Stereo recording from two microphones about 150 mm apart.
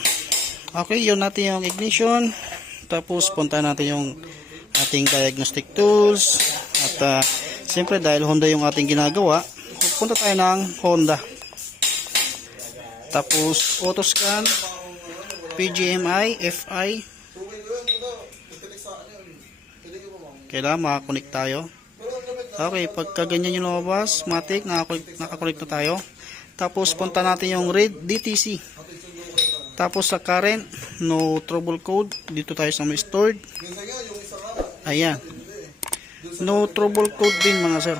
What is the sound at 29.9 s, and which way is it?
A man's voice, 5° right (ahead or behind).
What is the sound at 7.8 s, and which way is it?
Speech, 15° right (ahead or behind).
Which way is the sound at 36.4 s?
10° right (ahead or behind).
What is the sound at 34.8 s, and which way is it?
Speech, 5° right (ahead or behind).